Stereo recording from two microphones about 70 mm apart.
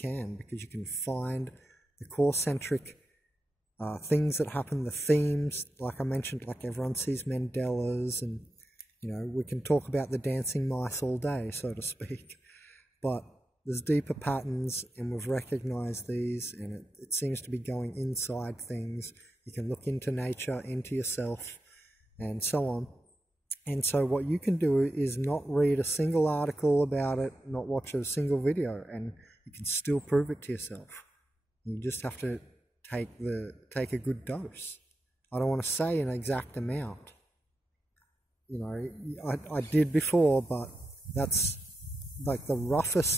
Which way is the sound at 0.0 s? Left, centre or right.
Left.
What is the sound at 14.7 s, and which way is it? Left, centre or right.
Speech, left.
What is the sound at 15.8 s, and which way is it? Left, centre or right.
Speech, left.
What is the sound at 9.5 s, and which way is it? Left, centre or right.
Speech, left.